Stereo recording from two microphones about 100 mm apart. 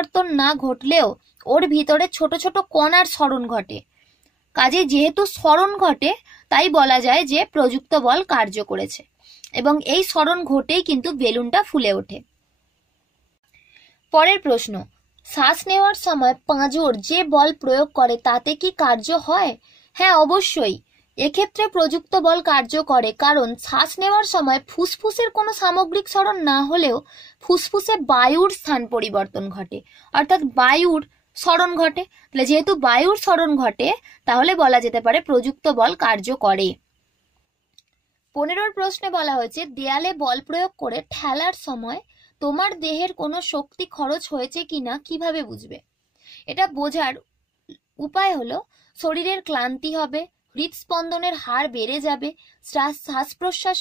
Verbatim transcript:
পরিবর্তন না ঘটলেও ওর ভিতরে ছোট ছোট কণার স্মরণ ঘটে। কাজে যেহেতু স্মরণ ঘটে তাই বলা যায় যে প্রযুক্ত বল কার্য করেছে এবং এই স্মরণ ঘটেই কিন্তু বেলুনটা ফুলে ওঠে। পরের প্রশ্ন, শ্বাস নেওয়ার সময় পাঁজর যে বল প্রয়োগ করে তাতে কি কার্য হয়? হ্যাঁ, অবশ্যই এক্ষেত্রে প্রযুক্ত বল কার্য করে, কারণ শ্বাস নেওয়ার সময় ফুসফুসের কোনো সামগ্রিক স্মরণ না হলেও ফুসফুসে বায়ুর স্থান পরিবর্তন ঘটে, অর্থাৎ বায়ুর স্মরণ ঘটে। তাহলে যেহেতু বায়ুর স্মরণ ঘটে তাহলে বলা যেতে পারে প্রযুক্ত বল কার্য করে। পনেরোর প্রশ্নে বলা হয়েছে, দেয়ালে বল প্রয়োগ করে ঠেলার সময় তোমার দেহের কোনো শক্তি খরচ হয়েছে কিনা কিভাবে বুঝবে? এটা বোঝার উপায় হলো শরীরের ক্লান্তি হবে, হৃদস্পন্দনের হার বেড়ে যাবে, শ্বাস প্রশ্বাস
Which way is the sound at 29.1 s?
5° right (ahead or behind).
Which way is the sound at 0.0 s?
30° left (ahead or behind).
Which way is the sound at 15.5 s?
40° left (ahead or behind).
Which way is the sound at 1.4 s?
35° left (ahead or behind).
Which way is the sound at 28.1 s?
35° left (ahead or behind).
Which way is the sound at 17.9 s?
45° left (ahead or behind).